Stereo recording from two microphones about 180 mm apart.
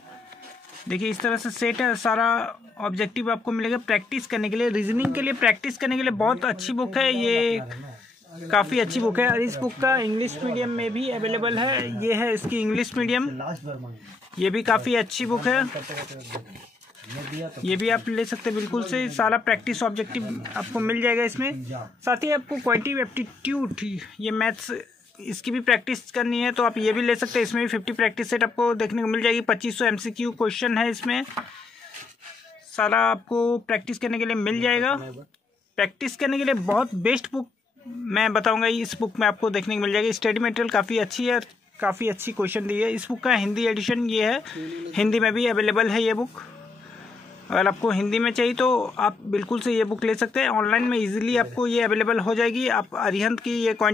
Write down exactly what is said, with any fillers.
देखिए इस तरह से सेट है, सारा ऑब्जेक्टिव आपको मिलेगा प्रैक्टिस करने के लिए, रीजनिंग के लिए प्रैक्टिस करने के लिए बहुत अच्छी बुक है ये, काफ़ी अच्छी बुक है। और इस बुक का इंग्लिश मीडियम में भी अवेलेबल है, ये है इसकी इंग्लिश मीडियम, ये भी काफ़ी अच्छी बुक है, ये भी आप ले सकते हैं बिल्कुल से। सारा प्रैक्टिस ऑब्जेक्टिव आपको मिल जाएगा इसमें। साथ ही आपको क्वांटिटेटिव एप्टीट्यूड, ये मैथ्स, इसकी भी प्रैक्टिस करनी है तो आप ये भी ले सकते हैं। इसमें भी फिफ्टी प्रैक्टिस सेट आपको देखने को मिल जाएगी। पच्चीस सौ एम सी क्यू क्वेश्चन है इसमें, सारा आपको प्रैक्टिस करने के लिए मिल जाएगा। प्रैक्टिस करने के लिए बहुत बेस्ट बुक मैं बताऊंगा, इस बुक में आपको देखने को मिल जाएगी। स्टडी मटेरियल काफ़ी अच्छी है, काफ़ी अच्छी क्वेश्चन दी है। इस बुक का हिंदी एडिशन ये है, हिंदी में भी अवेलेबल है ये बुक। अगर आपको हिंदी में चाहिए तो आप बिल्कुल से ये बुक ले सकते हैं। ऑनलाइन में इजीली आपको ये अवेलेबल हो जाएगी। आप अरिहंत की ये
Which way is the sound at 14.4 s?
Centre (ahead or behind).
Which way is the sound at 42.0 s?
10° right (ahead or behind).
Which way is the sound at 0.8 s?
Centre (ahead or behind).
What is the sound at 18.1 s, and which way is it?
Speech, 5° left (ahead or behind).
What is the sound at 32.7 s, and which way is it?
Speech, 5° left (ahead or behind).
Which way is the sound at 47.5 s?
Centre (ahead or behind).